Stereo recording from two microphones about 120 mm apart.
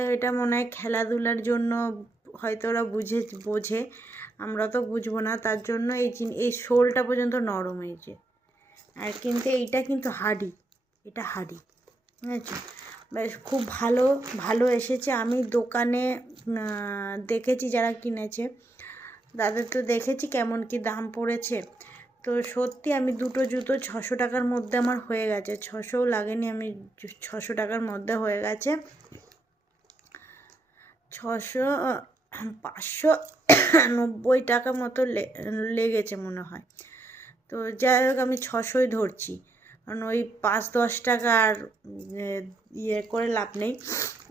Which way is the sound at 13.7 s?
15° left (ahead or behind).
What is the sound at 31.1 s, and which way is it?
Speech, 20° left (ahead or behind).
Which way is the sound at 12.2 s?
10° left (ahead or behind).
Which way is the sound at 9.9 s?
20° left (ahead or behind).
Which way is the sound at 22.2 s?
15° left (ahead or behind).